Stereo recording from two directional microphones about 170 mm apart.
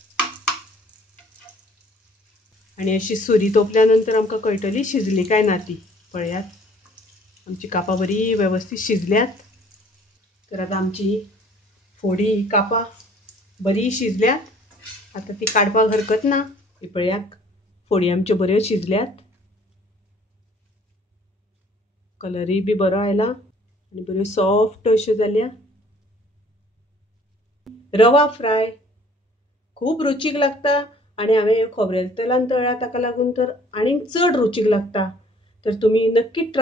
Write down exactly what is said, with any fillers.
आणि अशी सुरी तोपल्यानंतर आमकां कळटली शिजली काय ना ती. पळयात आमची कापां बरी वेवस्थीत शिजल्यात. तर आतां आमची फोडी कापां बरी शिजल्यात. आता ती काडपाक हरकत ना. ही पळयात फोडी आमच्यो बऱ्यो शिजल्यात. कलरय बी बरो आयला आनी बऱ्यो सॉफ्ट अश्यो जाल्या. रवा फ्राय खूब रुचीक लागता आनी हांवें खोबरेल तेलान तळ्ळा ताका लागून तर आनीक चड रुचीक लागता. तर तुमी नक्की ट्राय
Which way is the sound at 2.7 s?
50° left (ahead or behind).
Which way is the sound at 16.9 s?
30° left (ahead or behind).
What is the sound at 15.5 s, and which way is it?
Speech, 50° left (ahead or behind).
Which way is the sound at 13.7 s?
45° left (ahead or behind).